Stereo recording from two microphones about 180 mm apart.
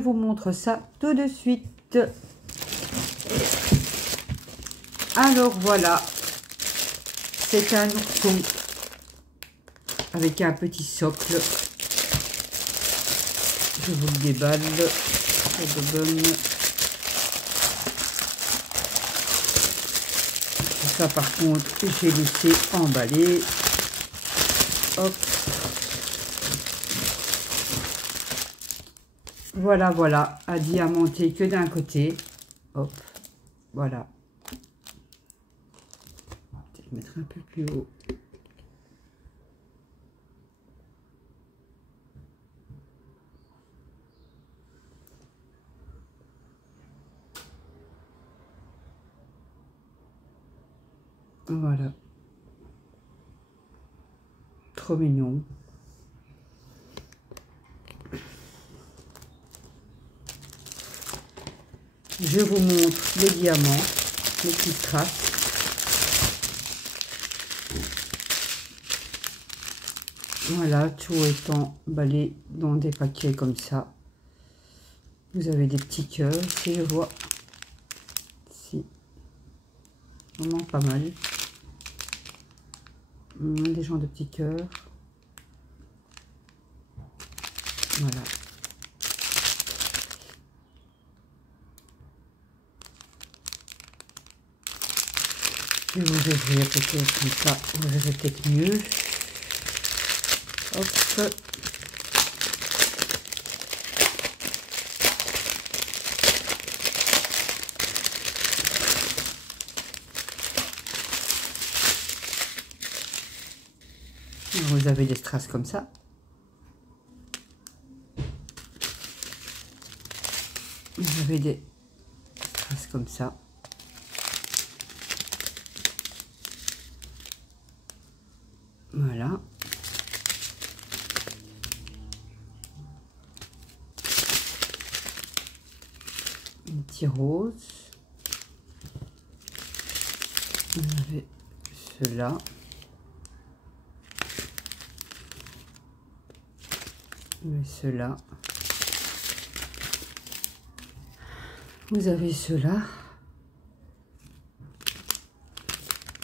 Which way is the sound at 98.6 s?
5° right (ahead or behind).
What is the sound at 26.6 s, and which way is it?
Crumpling, centre (ahead or behind).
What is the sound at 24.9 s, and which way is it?
Speech, 10° right (ahead or behind).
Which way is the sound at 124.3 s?
Centre (ahead or behind).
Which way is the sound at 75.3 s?
5° left (ahead or behind).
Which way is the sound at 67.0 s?
10° right (ahead or behind).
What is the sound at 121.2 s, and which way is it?
Speech, 5° left (ahead or behind).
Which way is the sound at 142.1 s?
Centre (ahead or behind).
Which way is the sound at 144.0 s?
5° right (ahead or behind).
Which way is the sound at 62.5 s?
Centre (ahead or behind).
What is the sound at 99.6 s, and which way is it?
Crumpling, 5° left (ahead or behind).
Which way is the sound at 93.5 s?
25° right (ahead or behind).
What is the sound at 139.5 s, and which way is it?
Crumpling, 20° right (ahead or behind).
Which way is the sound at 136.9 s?
Centre (ahead or behind).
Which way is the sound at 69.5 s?
20° left (ahead or behind).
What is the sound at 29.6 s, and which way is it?
Speech, 5° right (ahead or behind).